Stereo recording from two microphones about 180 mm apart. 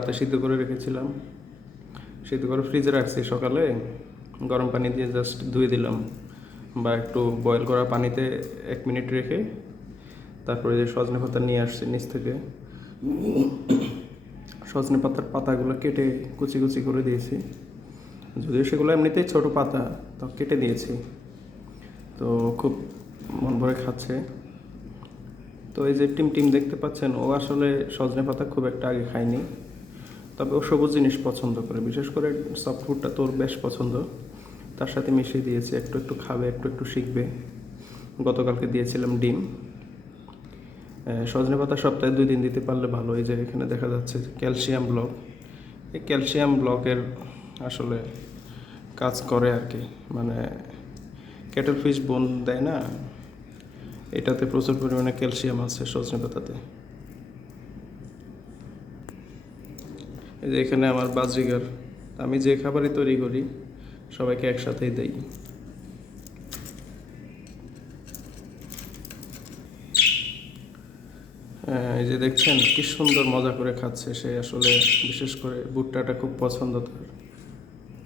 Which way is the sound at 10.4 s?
10° right (ahead or behind).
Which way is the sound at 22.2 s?
10° right (ahead or behind).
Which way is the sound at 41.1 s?
10° right (ahead or behind).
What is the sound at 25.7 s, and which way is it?
A man's voice, 10° right (ahead or behind).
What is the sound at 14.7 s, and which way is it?
Speech, 15° right (ahead or behind).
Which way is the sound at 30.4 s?
10° right (ahead or behind).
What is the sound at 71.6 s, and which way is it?
Speech, centre (ahead or behind).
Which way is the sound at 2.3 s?
10° right (ahead or behind).